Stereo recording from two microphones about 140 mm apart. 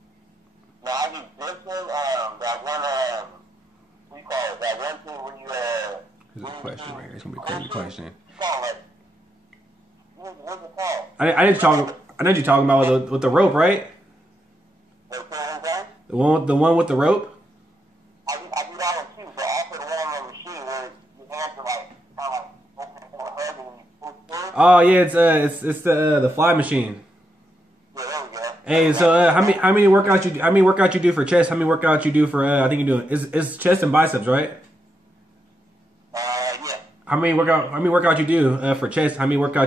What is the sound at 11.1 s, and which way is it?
Speech, 10° right (ahead or behind).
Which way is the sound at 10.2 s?
25° right (ahead or behind).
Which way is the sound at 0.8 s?
30° right (ahead or behind).